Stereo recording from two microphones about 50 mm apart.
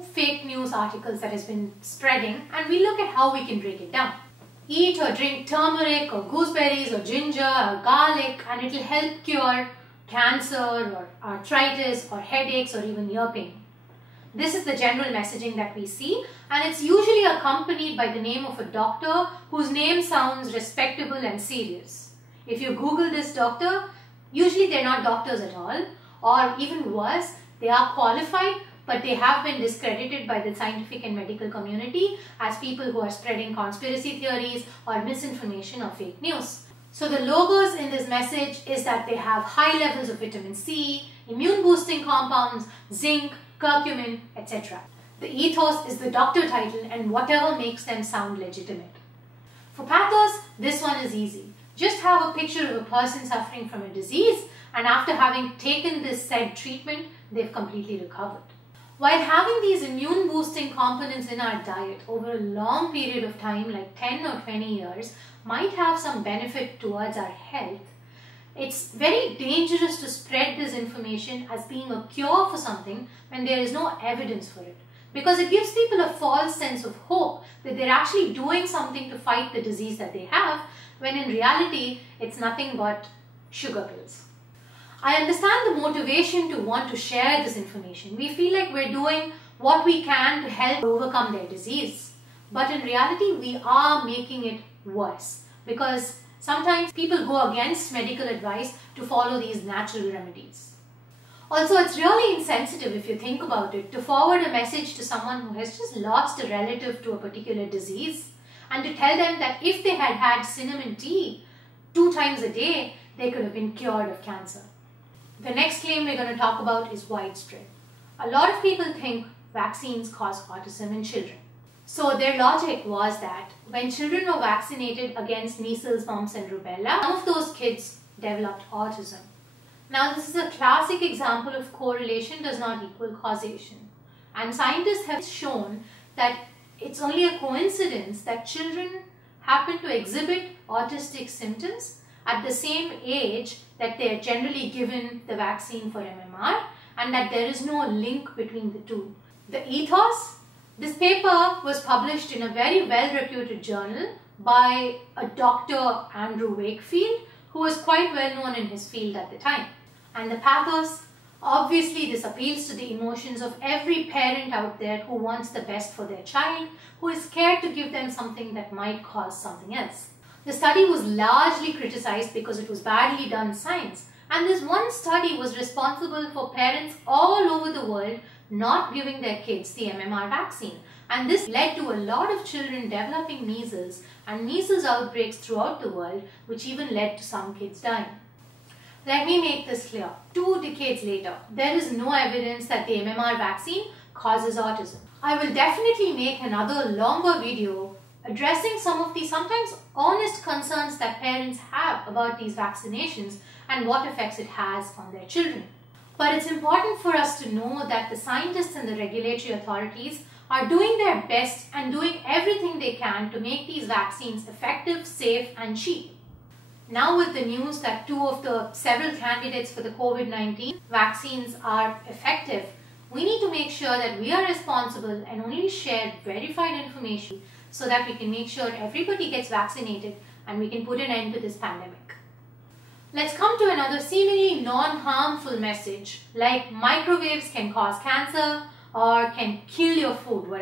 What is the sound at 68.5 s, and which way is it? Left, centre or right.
A woman's voice, centre.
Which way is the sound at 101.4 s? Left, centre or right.
Centre.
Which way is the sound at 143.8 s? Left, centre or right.
Centre.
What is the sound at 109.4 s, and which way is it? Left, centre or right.
A woman's voice, centre.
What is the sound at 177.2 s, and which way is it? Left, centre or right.
A woman's voice, left.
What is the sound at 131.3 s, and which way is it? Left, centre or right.
A woman's voice, centre.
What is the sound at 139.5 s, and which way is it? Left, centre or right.
A woman's voice, centre.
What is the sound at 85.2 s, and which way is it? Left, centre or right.
A woman's voice, centre.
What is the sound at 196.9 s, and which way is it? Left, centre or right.
A woman's voice, centre.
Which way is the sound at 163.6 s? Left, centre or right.
Centre.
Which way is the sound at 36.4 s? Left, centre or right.
Centre.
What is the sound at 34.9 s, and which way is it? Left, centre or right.
A woman's voice, centre.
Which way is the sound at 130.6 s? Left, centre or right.
Centre.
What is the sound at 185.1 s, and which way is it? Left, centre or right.
A woman's voice, centre.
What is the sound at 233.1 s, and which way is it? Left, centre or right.
A woman's voice, centre.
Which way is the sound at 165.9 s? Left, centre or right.
Centre.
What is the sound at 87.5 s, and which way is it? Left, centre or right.
A woman's voice, centre.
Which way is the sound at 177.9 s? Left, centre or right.
Centre.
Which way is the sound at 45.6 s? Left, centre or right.
Centre.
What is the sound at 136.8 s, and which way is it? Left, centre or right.
A woman's voice, centre.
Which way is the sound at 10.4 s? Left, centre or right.
Centre.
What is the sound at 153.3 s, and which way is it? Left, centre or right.
A woman's voice, centre.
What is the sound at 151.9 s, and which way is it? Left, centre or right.
A woman's voice, centre.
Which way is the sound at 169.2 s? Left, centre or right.
Centre.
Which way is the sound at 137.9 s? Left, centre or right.
Centre.